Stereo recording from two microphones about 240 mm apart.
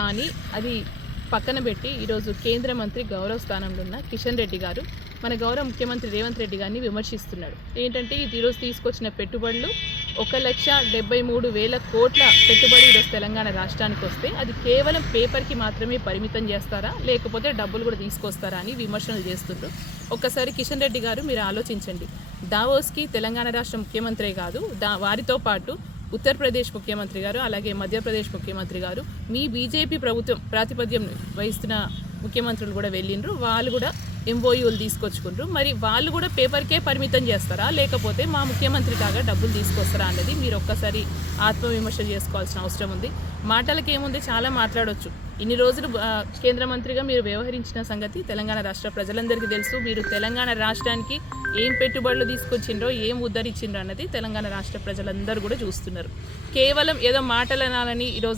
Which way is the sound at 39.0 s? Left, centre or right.
Centre.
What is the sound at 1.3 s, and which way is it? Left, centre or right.
Speech, centre.